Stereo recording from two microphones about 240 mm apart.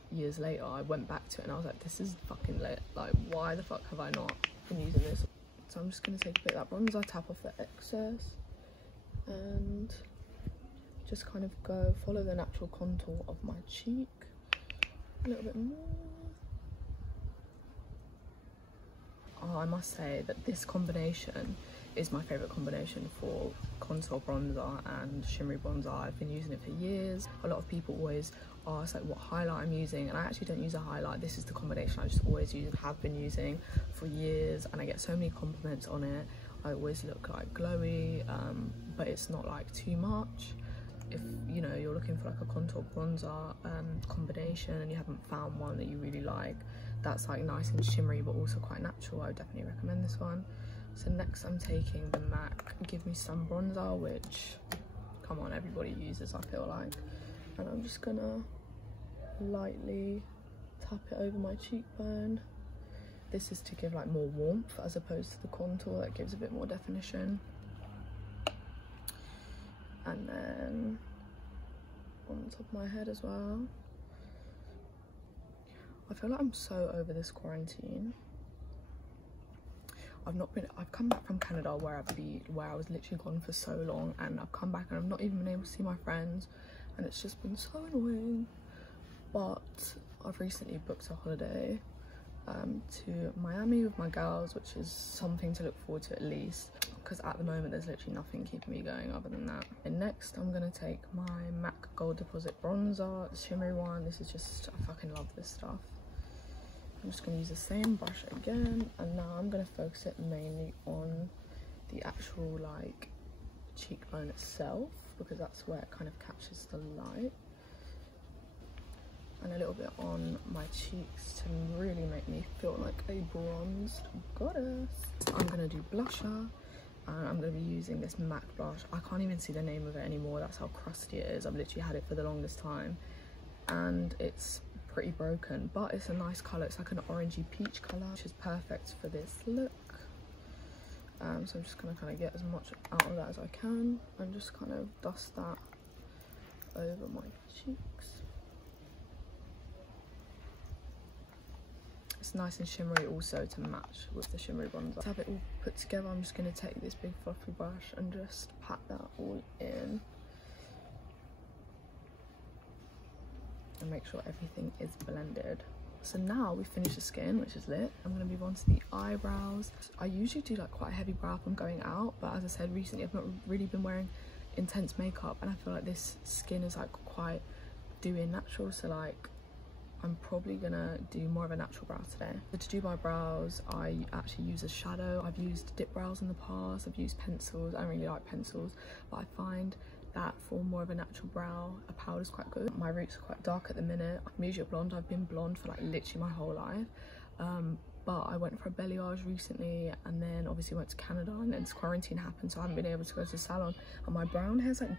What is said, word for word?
years later, I went back to it and I was like, this is fucking lit. Like, why the fuck have I not been using this? So I'm just going to take a bit of that bronzer, tap off the excess, and just kind of go follow the natural contour of my cheek a little bit more. Oh, I must say that this combination is my favourite combination for contour bronzer and shimmery bronzer. I've been using it for years. A lot of people always ask like what highlight I'm using, and I actually don't use a highlight. This is the combination I just always use and have been using for years, and I get so many compliments on it. I always look like glowy, um, but it's not like too much. If you know you're looking for like a contour bronzer um, combination and you haven't found one that you really like, that's like nice and shimmery but also quite natural, I would definitely recommend this one. So next I'm taking the MAC Give Me Some bronzer, which, come on, everybody uses, I feel like. And I'm just gonna lightly tap it over my cheekbone. This is to give like more warmth as opposed to the contour that gives a bit more definition. And then on the top of my head as well. I feel like I'm so over this quarantine. I've not been, I've come back from Canada where I've been, where I was literally gone for so long, and I've come back and I've not even been able to see my friends, and it's just been so annoying. But I've recently booked a holiday um, to Miami with my girls, which is something to look forward to at least, because at the moment there's literally nothing keeping me going other than that. And next I'm gonna take my MAC Gold Deposit bronzer, the shimmery one. This is just, I fucking love this stuff. I'm just going to use the same brush again, and now I'm going to focus it mainly on the actual like cheekbone itself, because that's where it kind of catches the light, and a little bit on my cheeks to really make me feel like a bronzed goddess. I'm going to do blusher, and I'm going to be using this MAC blush. I can't even see the name of it anymore, that's how crusty it is. I've literally had it for the longest time, and it's pretty broken, but it's a nice color. It's like an orangey peach color, which is perfect for this look. Um, so I'm just gonna kind of get as much out of that as I can and just kind of dust that over my cheeks. It's nice and shimmery also to match with the shimmery bronzer. To have it all put together, I'm just gonna take this big fluffy brush and just pat that all in. And make sure everything is blended. So now we finished the skin, which is lit. I'm gonna move on to the eyebrows. I usually do like quite a heavy brow if I'm going out, but as I said, recently I've not really been wearing intense makeup, and I feel like this skin is like quite dewy and natural, so like I'm probably gonna do more of a natural brow today. But to do my brows, I actually use a shadow. I've used dip brows in the past, I've used pencils. I don't really like pencils, but I find that for more of a natural brow, a powder is quite good. My roots are quite dark at the minute. I'm usually blonde. I've been blonde for like literally my whole life, um, but I went for a balayage recently, and then obviously went to Canada, and then quarantine happened, so I haven't been able to go to the salon, and my brown hair's like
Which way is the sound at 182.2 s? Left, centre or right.
Centre.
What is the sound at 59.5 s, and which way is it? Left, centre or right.
Speech, centre.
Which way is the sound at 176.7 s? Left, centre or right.
Centre.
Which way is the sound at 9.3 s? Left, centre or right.
Centre.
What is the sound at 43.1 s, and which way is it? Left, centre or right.
Speech, centre.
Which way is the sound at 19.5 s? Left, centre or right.
Centre.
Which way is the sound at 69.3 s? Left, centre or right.
Centre.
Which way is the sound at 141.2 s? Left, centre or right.
Centre.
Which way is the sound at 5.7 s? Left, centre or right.
Centre.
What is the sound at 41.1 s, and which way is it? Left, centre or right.
Speech, centre.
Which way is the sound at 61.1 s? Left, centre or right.
Centre.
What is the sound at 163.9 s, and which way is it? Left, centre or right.
Speech, centre.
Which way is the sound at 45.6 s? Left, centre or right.
Centre.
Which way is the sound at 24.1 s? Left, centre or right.
Centre.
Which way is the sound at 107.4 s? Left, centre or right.
Centre.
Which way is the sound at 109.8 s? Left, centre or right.
Centre.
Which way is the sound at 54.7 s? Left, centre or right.
Centre.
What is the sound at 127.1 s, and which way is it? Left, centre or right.
Speech, centre.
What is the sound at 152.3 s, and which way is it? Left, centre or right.
Speech, centre.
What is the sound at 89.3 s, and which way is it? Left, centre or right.
Speech, centre.